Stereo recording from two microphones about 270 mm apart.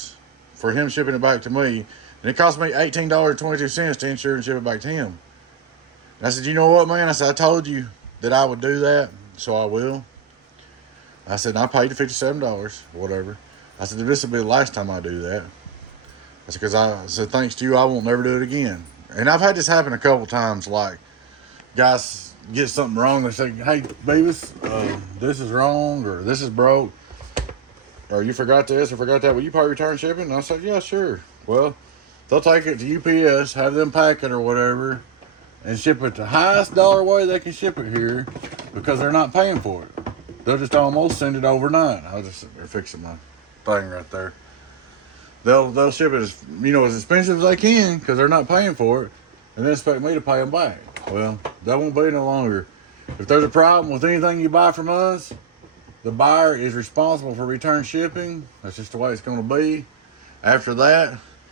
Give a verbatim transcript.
for him shipping it back to me. And it cost me eighteen dollars and twenty-two cents to insure and ship it back to him. And I said, you know what, man? I said, I told you that I would do that, so I will. I said, I paid the fifty-seven dollars, whatever. I said, this will be the last time I do that. I said, because I said, thanks to you, I won't never do it again. And I've had this happen a couple times, like, guys get something wrong. They say, hey, Beavis, uh, this is wrong, or this is broke, or you forgot this or forgot that. Will you pay return shipping? And I said, yeah, sure. Well, they'll take it to U P S, have them pack it or whatever, and ship it the highest dollar way they can ship it here because they're not paying for it. They'll just almost send it overnight. I'll just sit there fixing my thing right there. They'll they'll ship it as, you know, as expensive as they can because they're not paying for it, and then expect me to pay them back. Well, that won't be no longer. If there's a problem with anything you buy from us, the buyer is responsible for return shipping. That's just the way it's going to be. After that,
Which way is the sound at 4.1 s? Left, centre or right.
Right.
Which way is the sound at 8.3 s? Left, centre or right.
Right.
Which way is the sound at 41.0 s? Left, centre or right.
Right.